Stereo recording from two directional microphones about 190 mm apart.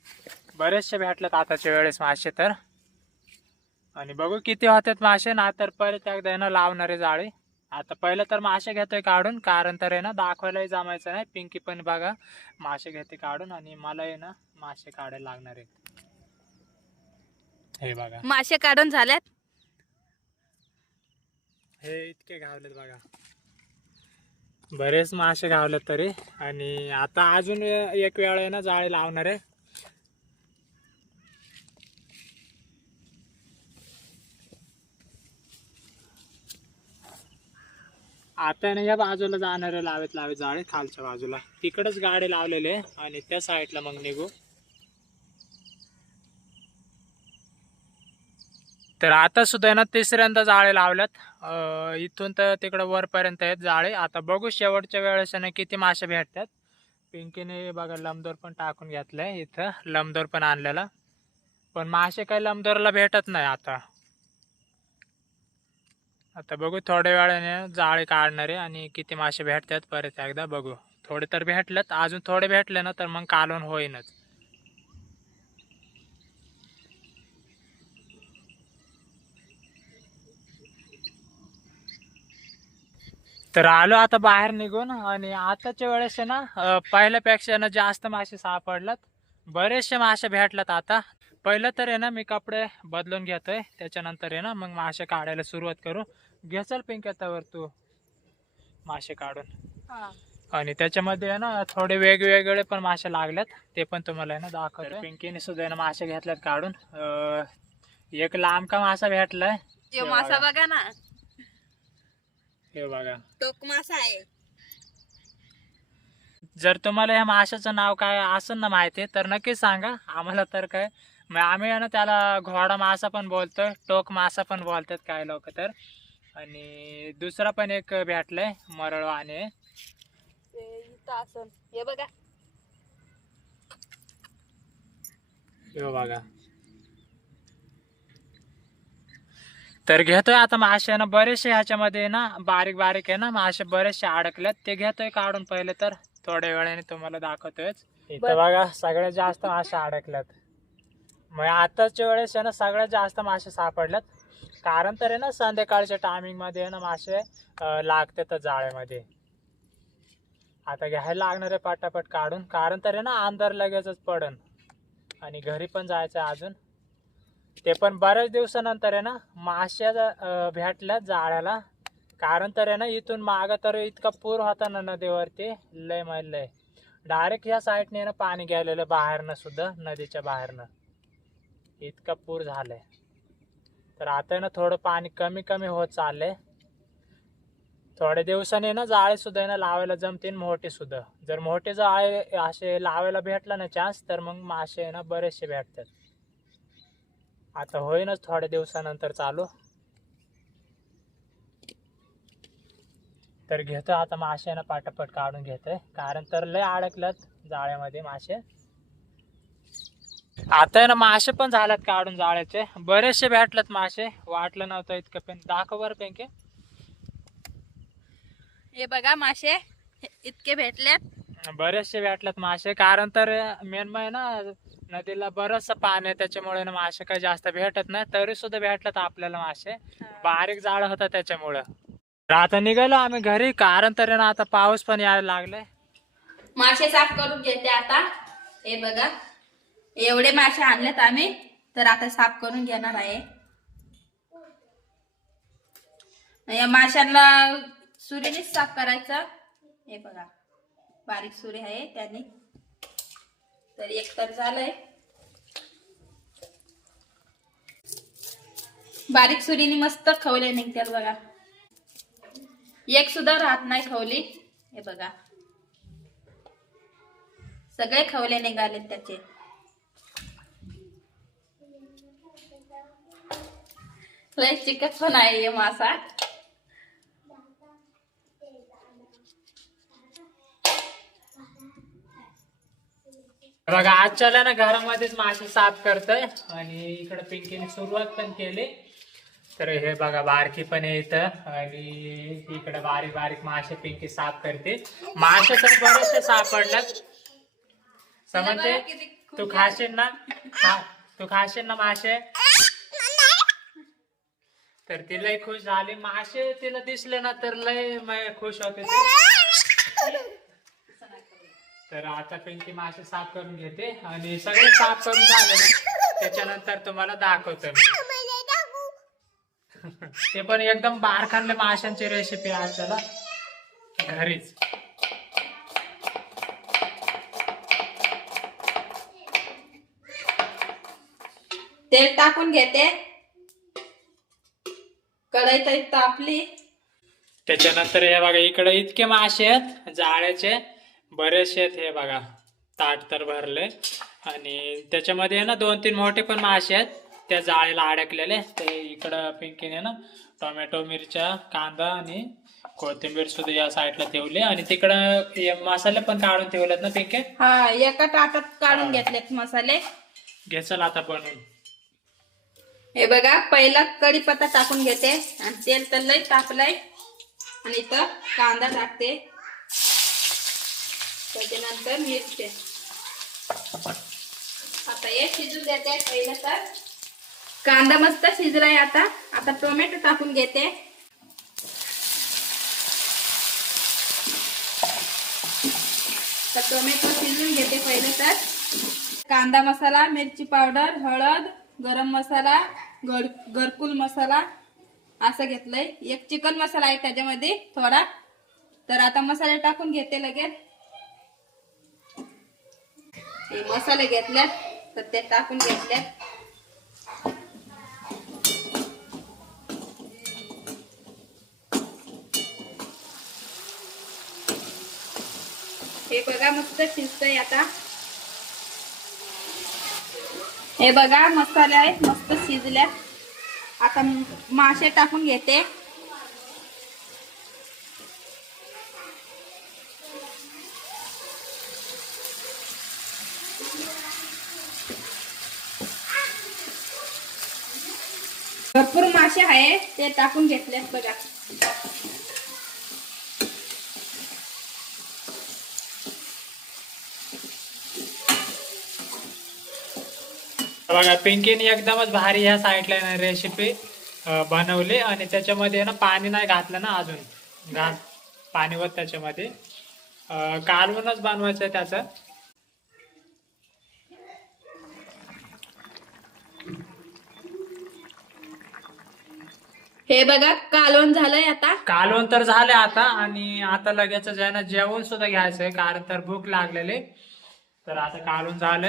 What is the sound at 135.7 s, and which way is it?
Speech, 25° right (ahead or behind).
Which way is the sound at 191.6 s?
15° right (ahead or behind).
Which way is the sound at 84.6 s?
25° right (ahead or behind).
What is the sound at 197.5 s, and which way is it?
Speech, 15° right (ahead or behind).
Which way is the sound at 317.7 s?
20° left (ahead or behind).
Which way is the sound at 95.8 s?
5° left (ahead or behind).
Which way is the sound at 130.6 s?
35° left (ahead or behind).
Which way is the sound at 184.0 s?
15° right (ahead or behind).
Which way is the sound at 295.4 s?
15° left (ahead or behind).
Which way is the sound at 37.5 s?
55° left (ahead or behind).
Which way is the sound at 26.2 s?
40° left (ahead or behind).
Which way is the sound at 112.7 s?
25° right (ahead or behind).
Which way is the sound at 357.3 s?
20° right (ahead or behind).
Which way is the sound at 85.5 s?
5° left (ahead or behind).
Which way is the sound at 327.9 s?
30° left (ahead or behind).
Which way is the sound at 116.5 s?
Centre (ahead or behind).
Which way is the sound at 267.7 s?
15° left (ahead or behind).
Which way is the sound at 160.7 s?
15° right (ahead or behind).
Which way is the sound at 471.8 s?
5° left (ahead or behind).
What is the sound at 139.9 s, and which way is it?
A man's voice, 5° left (ahead or behind).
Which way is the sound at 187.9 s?
15° right (ahead or behind).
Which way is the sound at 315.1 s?
20° left (ahead or behind).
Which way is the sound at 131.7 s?
40° left (ahead or behind).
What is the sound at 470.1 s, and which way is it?
A woman's voice, 30° right (ahead or behind).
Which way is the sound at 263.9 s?
5° left (ahead or behind).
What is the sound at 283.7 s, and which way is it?
Speech, centre (ahead or behind).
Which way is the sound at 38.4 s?
5° left (ahead or behind).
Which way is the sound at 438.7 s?
40° right (ahead or behind).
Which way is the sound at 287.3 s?
Centre (ahead or behind).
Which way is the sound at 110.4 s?
35° left (ahead or behind).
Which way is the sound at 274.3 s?
20° left (ahead or behind).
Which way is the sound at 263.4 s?
5° left (ahead or behind).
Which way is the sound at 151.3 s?
20° right (ahead or behind).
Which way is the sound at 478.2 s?
5° left (ahead or behind).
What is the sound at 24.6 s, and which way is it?
Speech, 35° left (ahead or behind).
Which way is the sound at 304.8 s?
5° right (ahead or behind).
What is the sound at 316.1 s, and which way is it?
Speech, 5° right (ahead or behind).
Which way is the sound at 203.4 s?
20° right (ahead or behind).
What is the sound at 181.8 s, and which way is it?
Speech, 20° right (ahead or behind).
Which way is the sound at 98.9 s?
Centre (ahead or behind).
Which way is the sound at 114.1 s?
20° left (ahead or behind).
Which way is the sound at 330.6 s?
35° left (ahead or behind).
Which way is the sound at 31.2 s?
55° left (ahead or behind).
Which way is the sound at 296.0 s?
Centre (ahead or behind).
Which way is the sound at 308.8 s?
15° left (ahead or behind).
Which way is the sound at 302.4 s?
15° left (ahead or behind).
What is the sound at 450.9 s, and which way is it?
Speech, centre (ahead or behind).